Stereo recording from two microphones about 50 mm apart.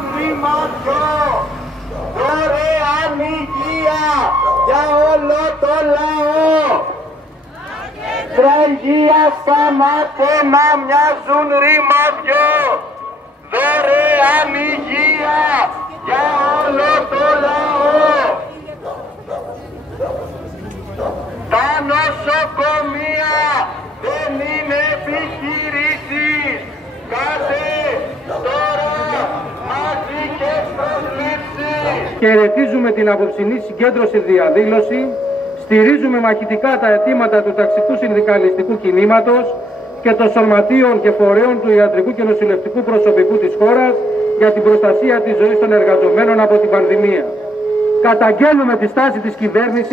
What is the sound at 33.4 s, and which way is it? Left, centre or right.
A man's voice, left.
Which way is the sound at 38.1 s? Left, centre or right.
Centre.